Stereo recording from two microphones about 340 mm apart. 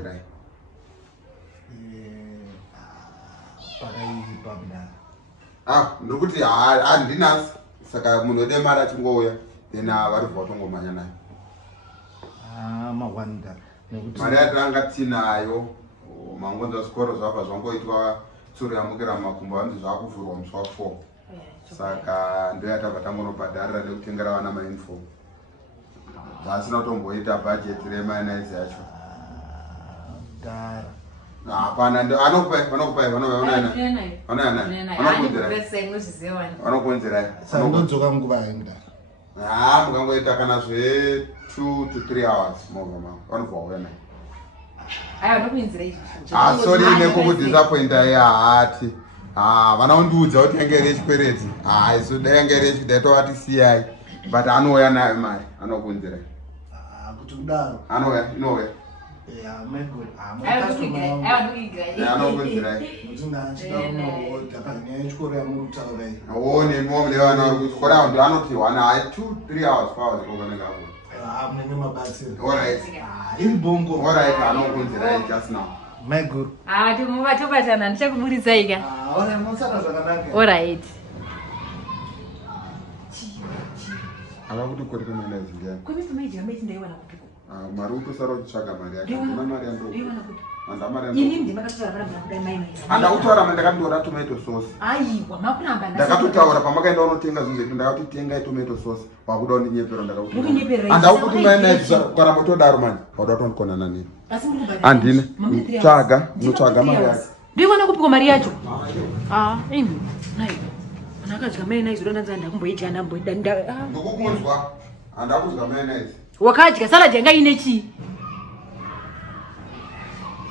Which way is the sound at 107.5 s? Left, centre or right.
Centre.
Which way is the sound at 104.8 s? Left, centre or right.
Centre.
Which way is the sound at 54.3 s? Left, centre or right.
Centre.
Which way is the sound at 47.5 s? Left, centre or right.
Centre.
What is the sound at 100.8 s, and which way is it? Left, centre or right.
A man's voice, centre.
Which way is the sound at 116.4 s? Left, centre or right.
Centre.